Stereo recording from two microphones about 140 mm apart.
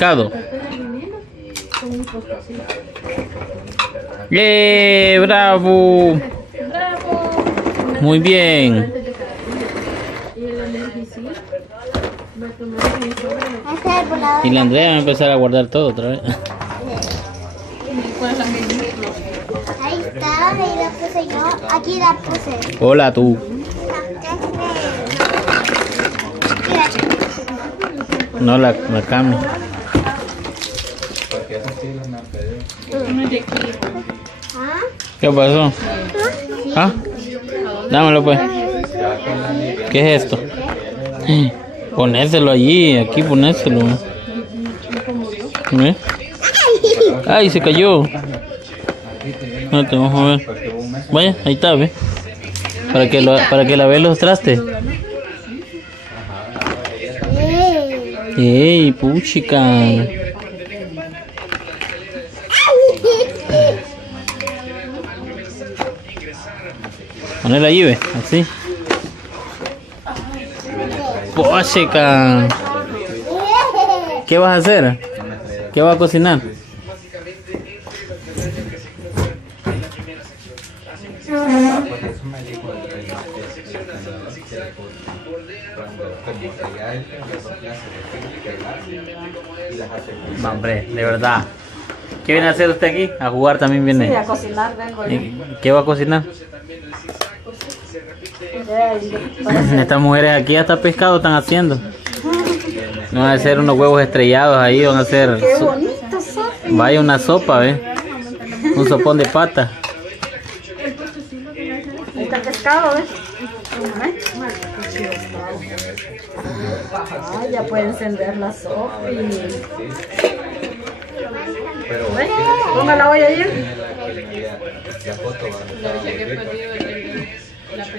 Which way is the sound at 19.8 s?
35° right (ahead or behind).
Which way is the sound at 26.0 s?
20° left (ahead or behind).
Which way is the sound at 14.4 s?
55° right (ahead or behind).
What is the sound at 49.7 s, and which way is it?
Speech, centre (ahead or behind).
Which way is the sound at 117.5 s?
20° right (ahead or behind).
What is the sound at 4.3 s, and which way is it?
Speech, 10° right (ahead or behind).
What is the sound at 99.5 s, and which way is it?
Speech, 20° left (ahead or behind).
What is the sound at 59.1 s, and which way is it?
Speech, 30° right (ahead or behind).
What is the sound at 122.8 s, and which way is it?
A woman's voice, 10° left (ahead or behind).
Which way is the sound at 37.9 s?
Centre (ahead or behind).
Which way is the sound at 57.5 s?
15° right (ahead or behind).